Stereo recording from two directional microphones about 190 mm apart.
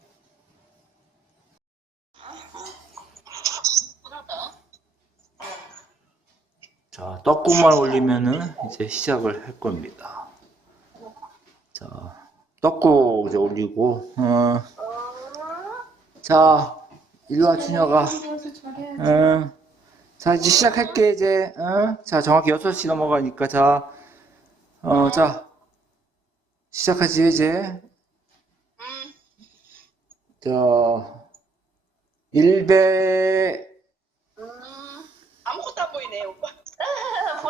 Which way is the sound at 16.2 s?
15° right (ahead or behind).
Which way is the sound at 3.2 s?
15° right (ahead or behind).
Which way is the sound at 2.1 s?
25° right (ahead or behind).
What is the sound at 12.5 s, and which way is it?
A man's voice, 15° right (ahead or behind).